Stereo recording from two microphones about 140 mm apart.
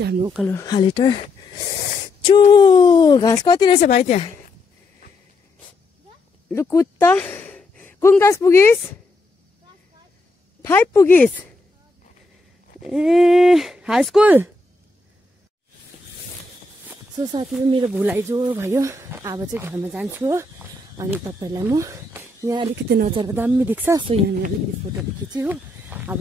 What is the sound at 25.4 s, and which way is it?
Speech, 10° right (ahead or behind).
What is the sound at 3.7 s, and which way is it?
A woman's voice, 55° left (ahead or behind).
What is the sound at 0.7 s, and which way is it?
Speech, 35° left (ahead or behind).